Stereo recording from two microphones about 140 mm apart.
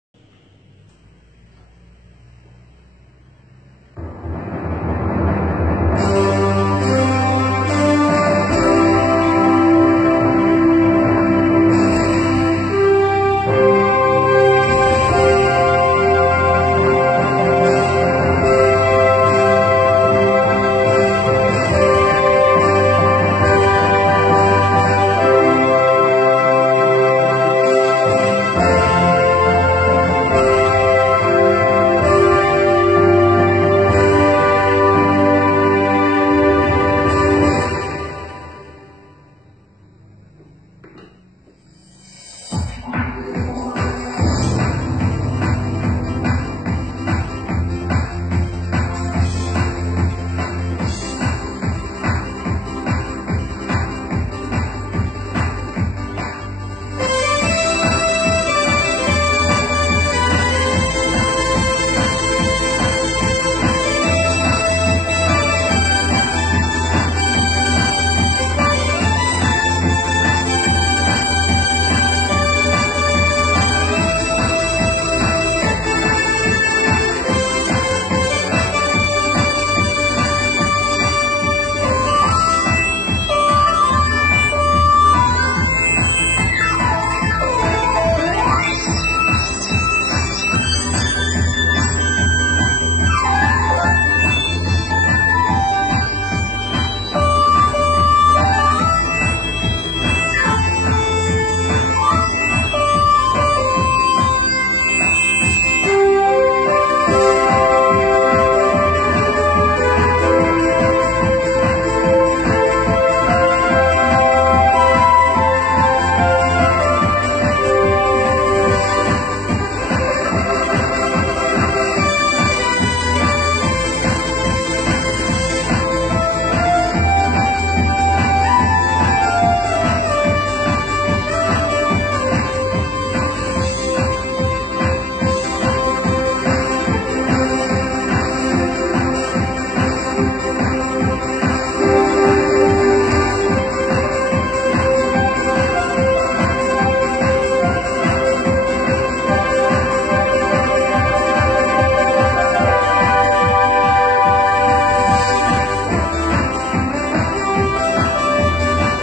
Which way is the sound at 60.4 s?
Centre (ahead or behind).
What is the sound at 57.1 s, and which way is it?
Music, centre (ahead or behind).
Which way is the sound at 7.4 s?
Centre (ahead or behind).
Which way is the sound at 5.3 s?
20° right (ahead or behind).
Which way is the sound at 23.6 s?
Centre (ahead or behind).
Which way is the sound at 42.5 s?
Centre (ahead or behind).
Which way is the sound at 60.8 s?
25° right (ahead or behind).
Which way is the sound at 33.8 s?
25° right (ahead or behind).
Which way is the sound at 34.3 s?
Centre (ahead or behind).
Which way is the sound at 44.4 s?
Centre (ahead or behind).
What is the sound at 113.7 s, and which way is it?
Music, centre (ahead or behind).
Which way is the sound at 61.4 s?
Centre (ahead or behind).